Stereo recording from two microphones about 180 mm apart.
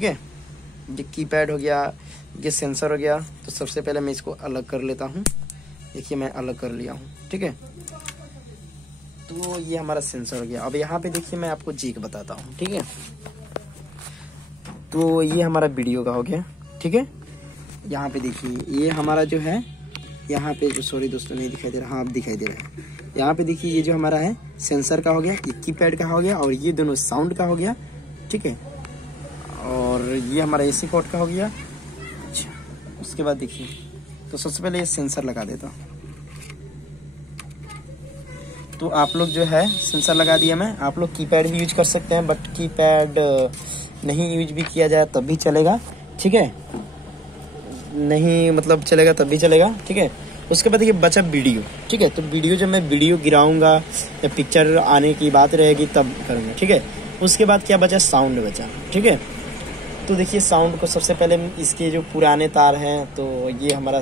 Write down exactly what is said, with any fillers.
ठीक है, ये कीपैड हो गया, ये सेंसर हो गया। तो सबसे पहले मैं इसको अलग कर लेता हूँ। देखिए मैं अलग कर लिया हूँ, ठीक है। तो ये हमारा सेंसर हो गया। अब यहाँ पे देखिए मैं आपको जैक बताता हूँ, ठीक है। तो ये हमारा वीडियो का हो गया, ठीक है। यहाँ पे देखिए ये हमारा जो है, यहाँ पे जो सॉरी दोस्तों नहीं दिखाई दे रहा, हाँ अब दिखाई दे रहा है। यहाँ पे देखिए ये जो हमारा है सेंसर का हो गया, ये कीपैड का हो गया, और ये दोनों साउंड का हो गया, ठीक है। और ये हमारा एसी पोर्ट का हो गया। अच्छा, उसके बाद देखिए तो सबसे पहले ये सेंसर लगा देता हूँ। तो आप लोग जो है सेंसर लगा दिया मैं। आप लोग कीपैड भी यूज कर सकते हैं, बट कीपैड नहीं यूज भी किया जाए तब भी चलेगा, ठीक है। नहीं मतलब चलेगा तब भी चलेगा, ठीक है। उसके बाद देखिए बचा वीडियो, ठीक है। तो वीडियो जब मैं वीडियो गिराऊंगा या पिक्चर आने की बात रहेगी तब करूँगा, ठीक है। उसके बाद क्या बचा, साउंड बचा, ठीक है। तो देखिए साउंड को सबसे पहले इसके जो पुराने तार हैं, तो ये हमारा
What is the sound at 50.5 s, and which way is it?
Speech, 60° right (ahead or behind).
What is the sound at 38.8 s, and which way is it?
Speech, 5° left (ahead or behind).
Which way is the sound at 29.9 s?
15° left (ahead or behind).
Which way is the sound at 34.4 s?
Centre (ahead or behind).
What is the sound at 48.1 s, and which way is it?
Speech, 50° right (ahead or behind).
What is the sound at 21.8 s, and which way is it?
Speech, 15° left (ahead or behind).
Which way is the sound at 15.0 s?
10° right (ahead or behind).